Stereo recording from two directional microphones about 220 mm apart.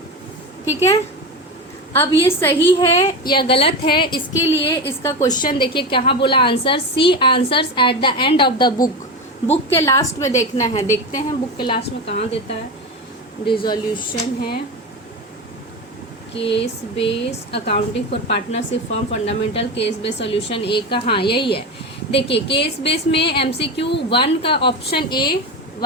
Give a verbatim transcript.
ठीक है, अब ये सही है या गलत है, इसके लिए इसका क्वेश्चन देखिए क्या बोला answer, C answers at the end of the book. Book के लास्ट में देखना है, देखते हैं बुक के लास्ट में कहाँ देता है। रिजोल्यूशन है, case based accounting for partnership form, fundamental case based solution ए का, हाँ यही है। देखिए केस बेस में एमसीक्यू वन का ऑप्शन ए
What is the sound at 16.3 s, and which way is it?
Speech, 55° left (ahead or behind).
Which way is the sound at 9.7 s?
15° left (ahead or behind).